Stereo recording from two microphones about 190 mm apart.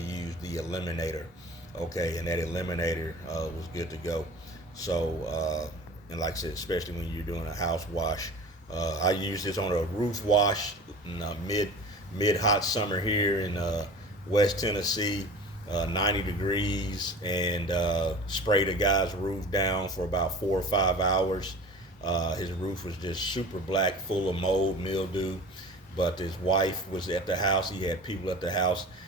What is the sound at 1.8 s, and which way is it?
Speech, 20° left (ahead or behind).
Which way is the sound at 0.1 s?
20° left (ahead or behind).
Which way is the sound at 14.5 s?
20° left (ahead or behind).